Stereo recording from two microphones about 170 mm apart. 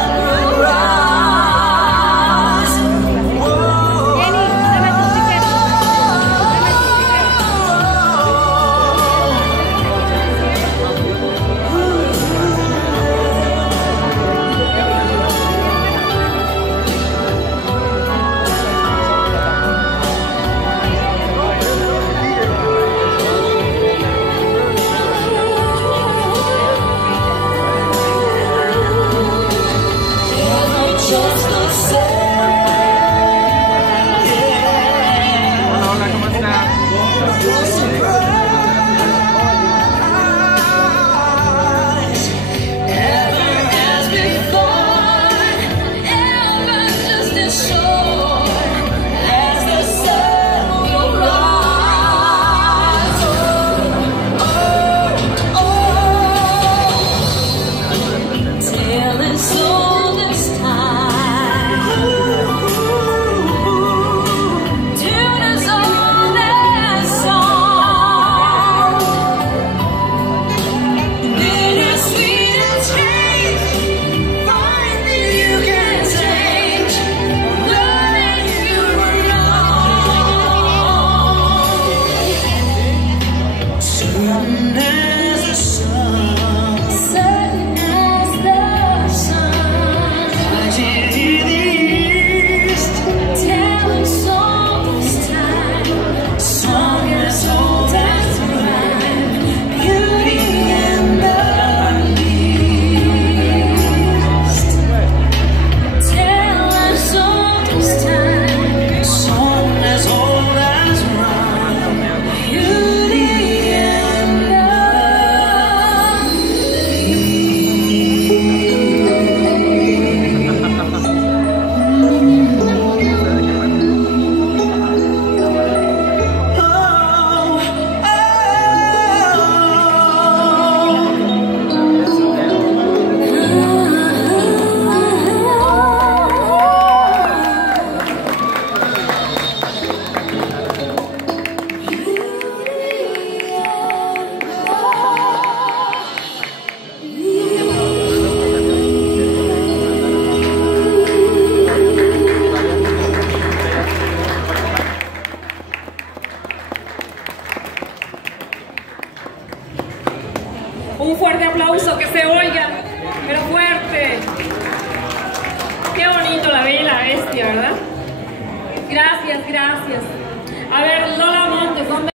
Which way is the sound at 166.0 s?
65° left (ahead or behind).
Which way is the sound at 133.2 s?
30° left (ahead or behind).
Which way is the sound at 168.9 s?
65° left (ahead or behind).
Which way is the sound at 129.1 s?
45° left (ahead or behind).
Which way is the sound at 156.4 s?
50° left (ahead or behind).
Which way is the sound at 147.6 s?
30° left (ahead or behind).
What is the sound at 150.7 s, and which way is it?
Music, 25° left (ahead or behind).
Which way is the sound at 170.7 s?
55° left (ahead or behind).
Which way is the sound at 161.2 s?
65° left (ahead or behind).